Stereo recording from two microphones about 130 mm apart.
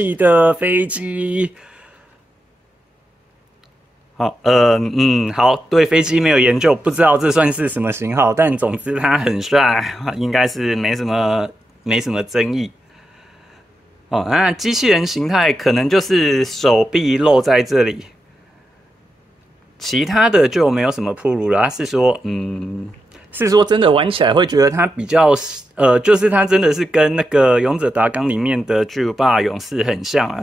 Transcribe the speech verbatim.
的飞机。好，呃，嗯，好，对飞机没有研究，不知道这算是什么型号，但总之它很帅，应该是没什么没什么争议。哦，那机器人形态可能就是手臂露在这里，其他的就没有什么暴露了。他是说，嗯，是说真的玩起来会觉得它比较，呃，就是它真的是跟那个勇者达纲里面的巨无霸勇士很像啊。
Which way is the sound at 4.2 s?
Centre (ahead or behind).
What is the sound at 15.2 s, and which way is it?
Speech, centre (ahead or behind).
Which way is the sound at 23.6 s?
40° right (ahead or behind).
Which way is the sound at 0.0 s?
15° right (ahead or behind).